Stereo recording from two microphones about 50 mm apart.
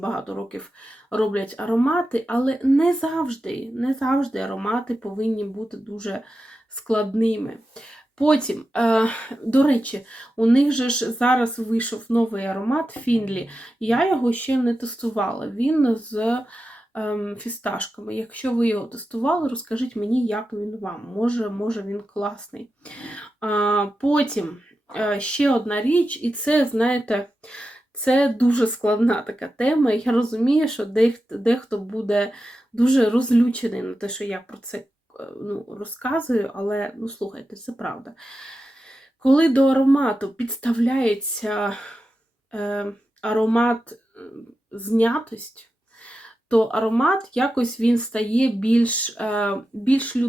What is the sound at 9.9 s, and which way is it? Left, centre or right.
Speech, centre.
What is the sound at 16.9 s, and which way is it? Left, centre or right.
Speech, left.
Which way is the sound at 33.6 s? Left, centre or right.
Centre.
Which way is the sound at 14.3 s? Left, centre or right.
Left.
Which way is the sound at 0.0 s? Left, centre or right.
Centre.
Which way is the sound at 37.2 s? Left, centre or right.
Centre.